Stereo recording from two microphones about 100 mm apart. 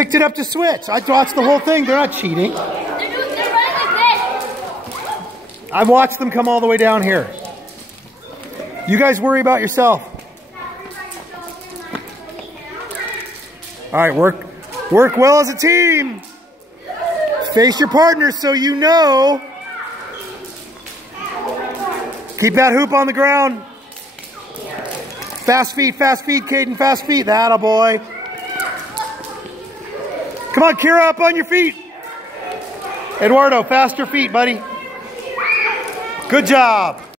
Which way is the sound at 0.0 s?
35° right (ahead or behind).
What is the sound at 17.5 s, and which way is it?
Speech, 45° right (ahead or behind).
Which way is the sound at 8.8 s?
20° right (ahead or behind).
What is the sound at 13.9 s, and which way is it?
A man's voice, 25° right (ahead or behind).